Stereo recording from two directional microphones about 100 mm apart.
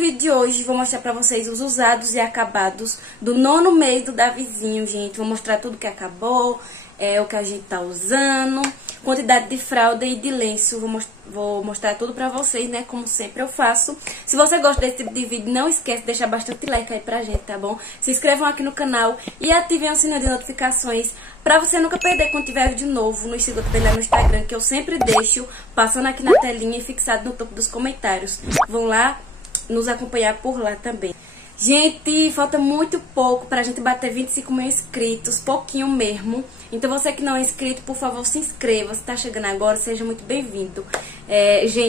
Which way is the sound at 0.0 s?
20° right (ahead or behind).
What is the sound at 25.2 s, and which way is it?
Speech, 20° right (ahead or behind).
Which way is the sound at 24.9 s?
Centre (ahead or behind).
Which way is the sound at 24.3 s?
20° right (ahead or behind).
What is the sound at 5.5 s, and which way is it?
A woman's voice, 20° right (ahead or behind).